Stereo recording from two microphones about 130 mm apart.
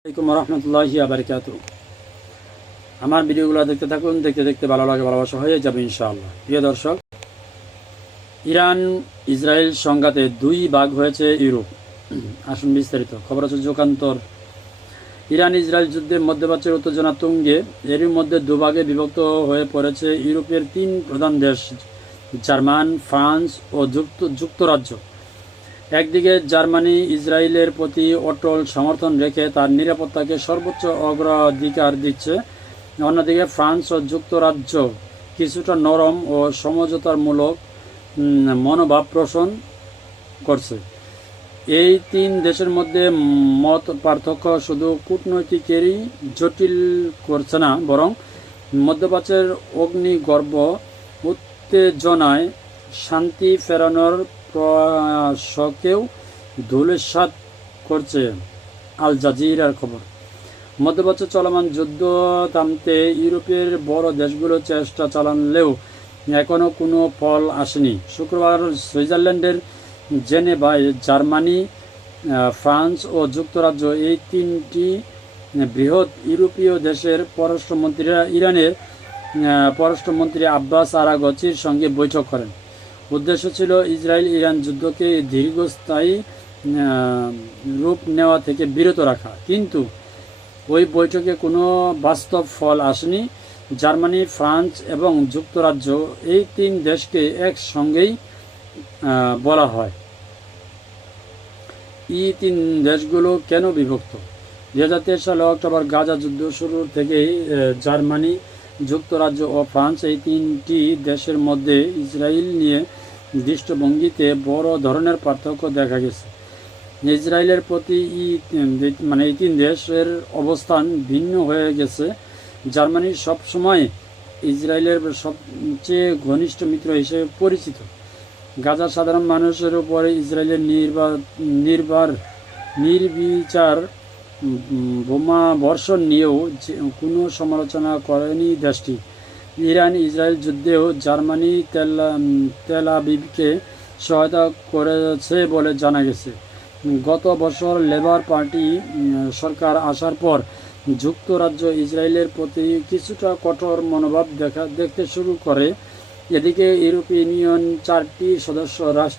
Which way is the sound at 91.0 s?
30° left (ahead or behind).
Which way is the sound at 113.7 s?
30° left (ahead or behind).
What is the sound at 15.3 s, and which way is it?
A man's voice, 30° left (ahead or behind).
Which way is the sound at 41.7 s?
30° left (ahead or behind).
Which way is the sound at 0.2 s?
25° left (ahead or behind).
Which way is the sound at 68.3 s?
30° left (ahead or behind).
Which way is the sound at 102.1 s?
30° left (ahead or behind).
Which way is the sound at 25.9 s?
30° left (ahead or behind).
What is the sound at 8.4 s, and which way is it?
A man's voice, 30° left (ahead or behind).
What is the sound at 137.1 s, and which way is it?
Speech, 25° left (ahead or behind).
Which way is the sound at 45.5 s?
30° left (ahead or behind).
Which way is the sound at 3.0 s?
20° left (ahead or behind).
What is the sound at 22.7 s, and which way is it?
Speech, 30° left (ahead or behind).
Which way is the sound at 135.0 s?
30° left (ahead or behind).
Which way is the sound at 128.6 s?
30° left (ahead or behind).